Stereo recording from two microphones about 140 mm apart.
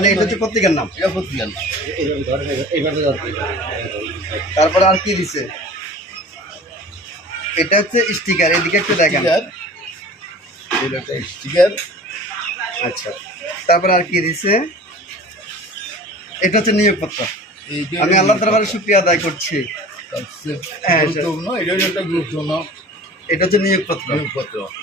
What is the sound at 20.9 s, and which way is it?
A man's voice, 90° left.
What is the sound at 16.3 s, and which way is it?
A man's voice, 60° left (ahead or behind).